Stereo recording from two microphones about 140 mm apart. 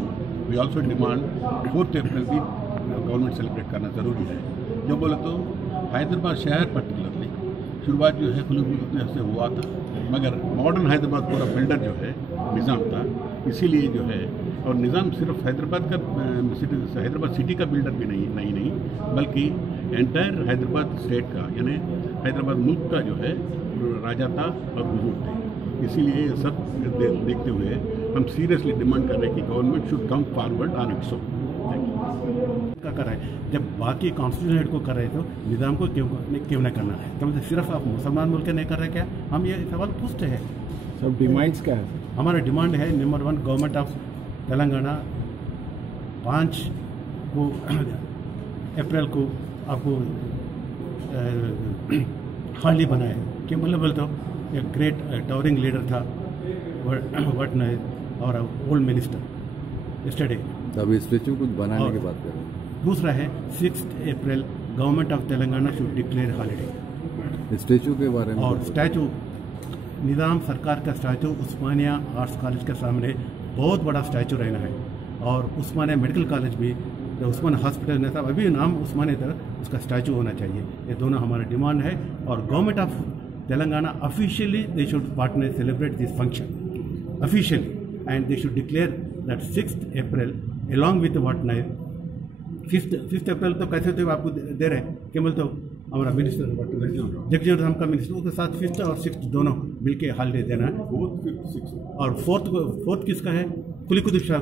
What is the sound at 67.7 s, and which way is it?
A man's voice, 30° left (ahead or behind).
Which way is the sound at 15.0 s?
5° left (ahead or behind).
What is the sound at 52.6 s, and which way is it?
A man's voice, 15° left (ahead or behind).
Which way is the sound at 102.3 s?
15° left (ahead or behind).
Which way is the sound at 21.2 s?
5° left (ahead or behind).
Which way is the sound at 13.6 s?
55° left (ahead or behind).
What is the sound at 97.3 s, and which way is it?
A man's voice, 15° left (ahead or behind).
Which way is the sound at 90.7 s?
15° left (ahead or behind).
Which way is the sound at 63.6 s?
10° left (ahead or behind).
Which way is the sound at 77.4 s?
15° left (ahead or behind).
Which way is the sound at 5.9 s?
5° left (ahead or behind).